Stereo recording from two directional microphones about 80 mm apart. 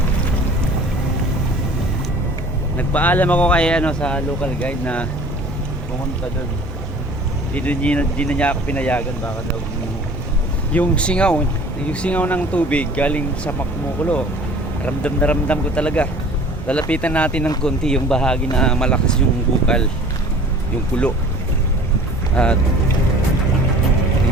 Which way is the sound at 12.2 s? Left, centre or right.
Centre.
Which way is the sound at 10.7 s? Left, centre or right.
Centre.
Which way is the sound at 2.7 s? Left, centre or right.
Left.